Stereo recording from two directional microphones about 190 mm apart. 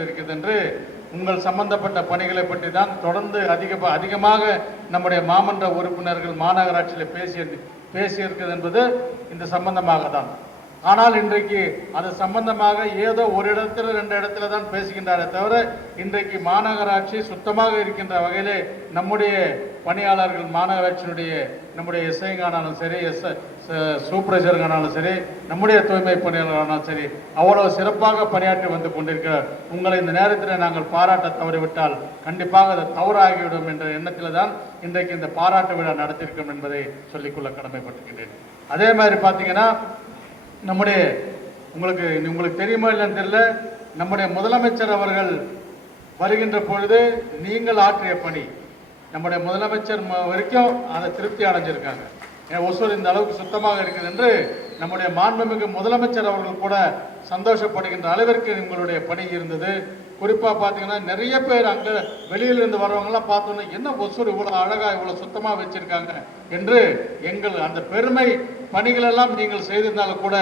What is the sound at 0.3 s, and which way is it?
A man's voice, 10° right (ahead or behind).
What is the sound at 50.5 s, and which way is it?
A man's voice, 10° right (ahead or behind).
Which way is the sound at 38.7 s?
10° right (ahead or behind).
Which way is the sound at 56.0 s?
30° right (ahead or behind).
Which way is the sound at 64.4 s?
30° right (ahead or behind).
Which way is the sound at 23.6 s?
5° right (ahead or behind).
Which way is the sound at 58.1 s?
30° right (ahead or behind).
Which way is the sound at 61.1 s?
30° right (ahead or behind).